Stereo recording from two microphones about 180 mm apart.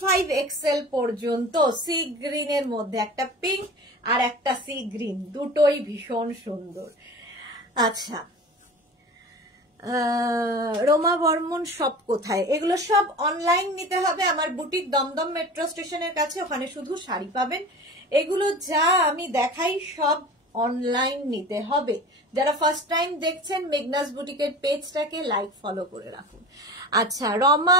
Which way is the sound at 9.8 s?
20° right (ahead or behind).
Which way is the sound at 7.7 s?
20° right (ahead or behind).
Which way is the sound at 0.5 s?
20° right (ahead or behind).